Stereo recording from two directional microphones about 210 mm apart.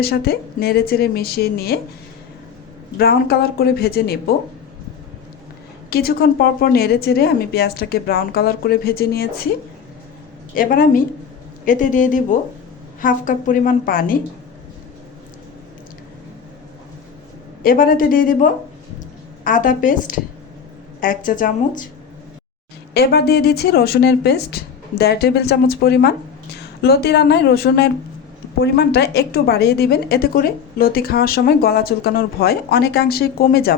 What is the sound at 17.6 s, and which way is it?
Speech, 45° left (ahead or behind).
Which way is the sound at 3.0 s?
50° left (ahead or behind).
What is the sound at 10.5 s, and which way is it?
A woman's voice, 40° left (ahead or behind).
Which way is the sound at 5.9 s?
45° left (ahead or behind).